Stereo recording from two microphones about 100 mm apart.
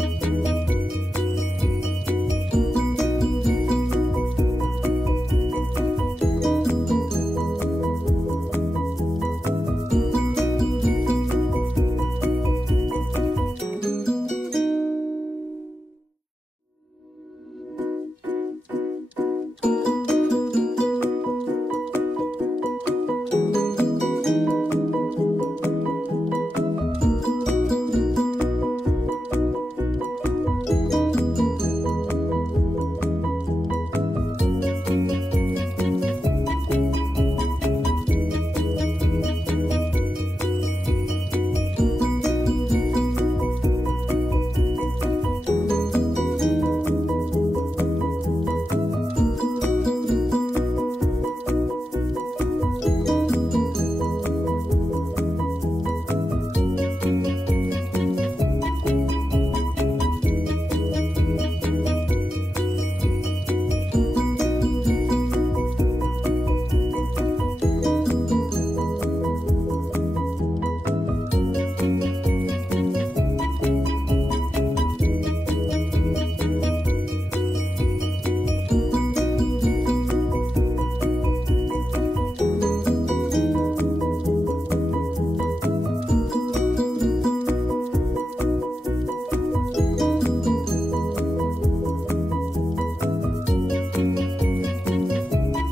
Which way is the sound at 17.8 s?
20° right (ahead or behind).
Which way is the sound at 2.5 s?
Centre (ahead or behind).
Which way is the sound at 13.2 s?
Centre (ahead or behind).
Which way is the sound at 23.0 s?
5° left (ahead or behind).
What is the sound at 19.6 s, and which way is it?
Music, 5° left (ahead or behind).